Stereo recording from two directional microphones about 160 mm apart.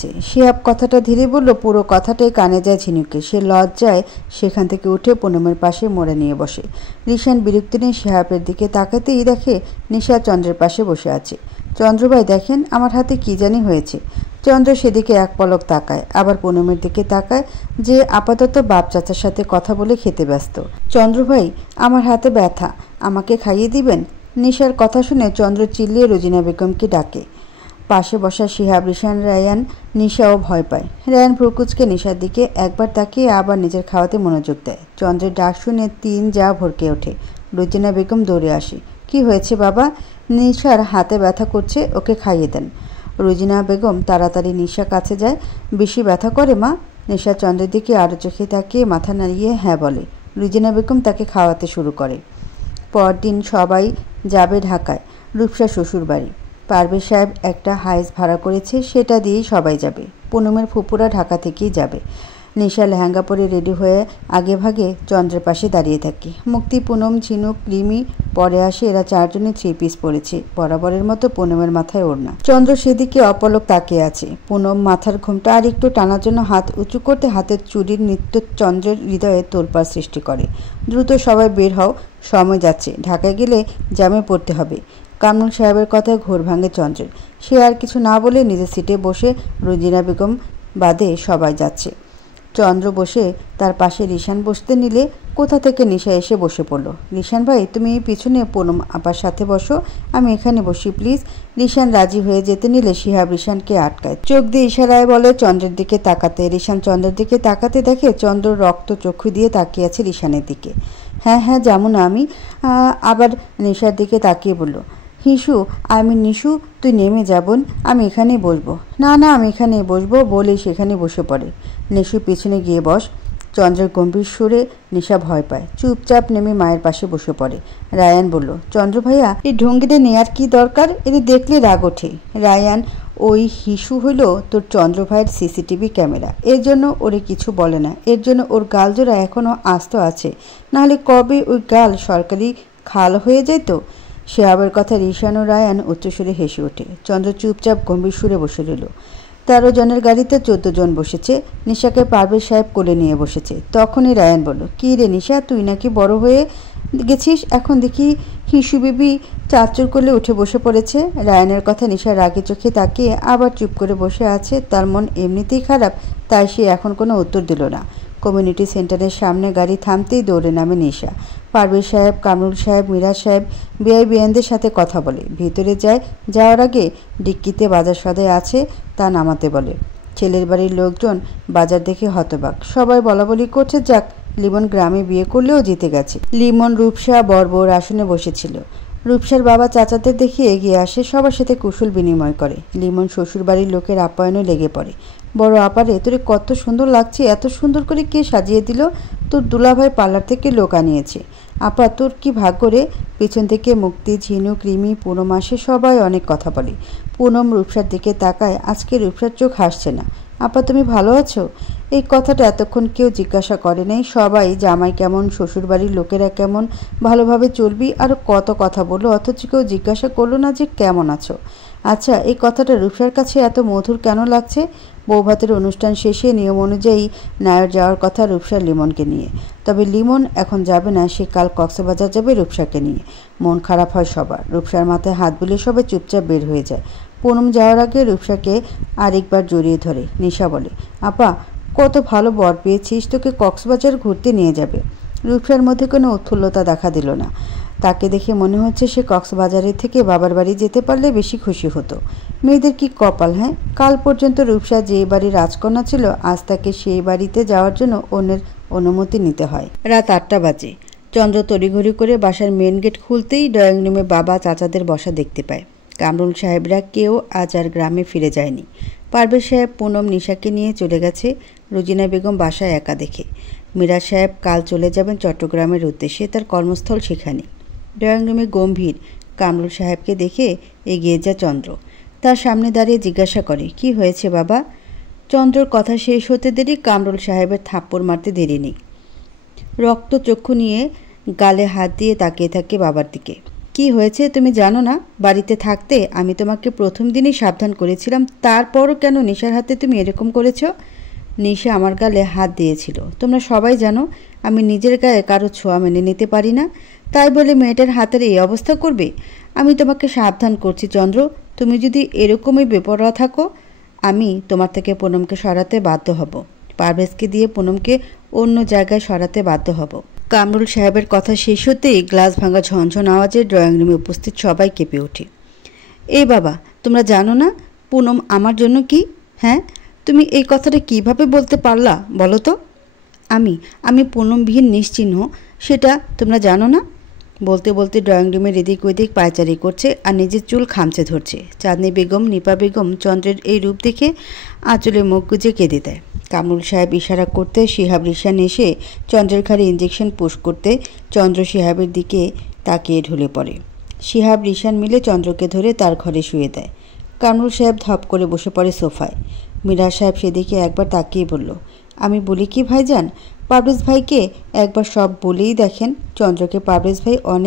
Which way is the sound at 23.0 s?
35° left (ahead or behind).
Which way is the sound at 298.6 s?
45° left (ahead or behind).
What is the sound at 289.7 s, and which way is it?
A woman's voice, 40° left (ahead or behind).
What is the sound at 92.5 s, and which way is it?
A woman's voice, 30° left (ahead or behind).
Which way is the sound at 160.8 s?
35° left (ahead or behind).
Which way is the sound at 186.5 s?
30° left (ahead or behind).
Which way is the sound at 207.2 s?
30° left (ahead or behind).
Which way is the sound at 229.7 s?
35° left (ahead or behind).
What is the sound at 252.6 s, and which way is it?
A woman's voice, 35° left (ahead or behind).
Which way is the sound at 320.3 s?
60° left (ahead or behind).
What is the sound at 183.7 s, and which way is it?
A woman's voice, 35° left (ahead or behind).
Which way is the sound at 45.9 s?
30° left (ahead or behind).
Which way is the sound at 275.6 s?
45° left (ahead or behind).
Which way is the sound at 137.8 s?
40° left (ahead or behind).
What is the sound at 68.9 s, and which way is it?
A woman's voice, 35° left (ahead or behind).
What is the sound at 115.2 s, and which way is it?
A woman's voice, 30° left (ahead or behind).